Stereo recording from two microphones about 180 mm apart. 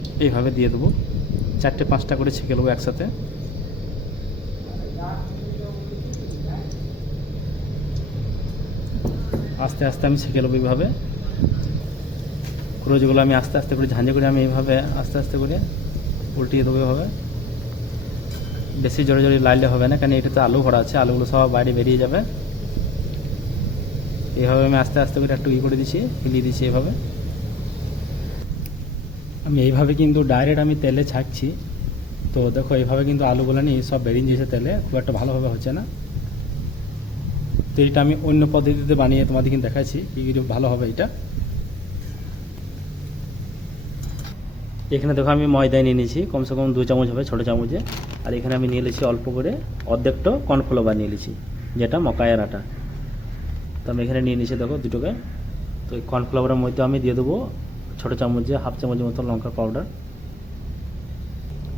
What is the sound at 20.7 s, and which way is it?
Speech, 70° left (ahead or behind).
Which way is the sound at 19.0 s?
70° left (ahead or behind).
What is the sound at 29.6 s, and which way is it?
A man's voice, 55° left (ahead or behind).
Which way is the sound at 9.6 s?
55° left (ahead or behind).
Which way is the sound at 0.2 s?
60° left (ahead or behind).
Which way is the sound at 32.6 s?
55° left (ahead or behind).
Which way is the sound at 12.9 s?
55° left (ahead or behind).